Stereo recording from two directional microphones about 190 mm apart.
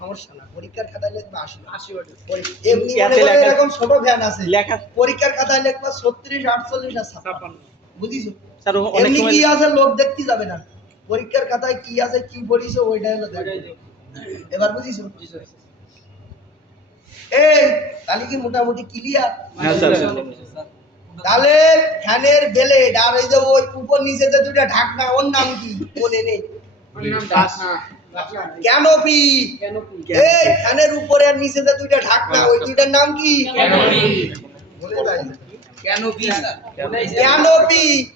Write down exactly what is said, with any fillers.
সমস্যা না, পরীক্ষার খাতায় লিখবা আশি আশি এমনি এরকম ছোট ধ্যান আছে লেখা, পরীক্ষার খাতায় লিখবা ছত্রিশ আটচল্লিশ আর ছাপ্পান্ন। বুঝিছো স্যার? এমনি কি আছে লোক দেখতে যাবে না, পরীক্ষার খাতায় কি আছে কি পড়িছো ওইটা হলো দেখো। এবার বুঝিছো? এই তাহলে কি মোটামুটি ক্লিয়ার? হ্যাঁ স্যার। তাহলে ফ্যানের ব্লেড আর এই যে ওই উপর নিচে যে দুটো ঢাকনা ওর নাম কি মনে নেই? ওর নাম ঢাকনা, ক্যানোপি। এই ফ্যানের উপরে আর নিচে যে দুটো ঢাকনা ওই দুটোর নাম কি? ক্যানোপি। ক্যানোপি। ক্যানোপি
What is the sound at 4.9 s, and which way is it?
A man's voice, 40° left (ahead or behind).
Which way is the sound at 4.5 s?
25° left (ahead or behind).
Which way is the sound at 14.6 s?
30° left (ahead or behind).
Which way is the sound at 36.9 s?
35° left (ahead or behind).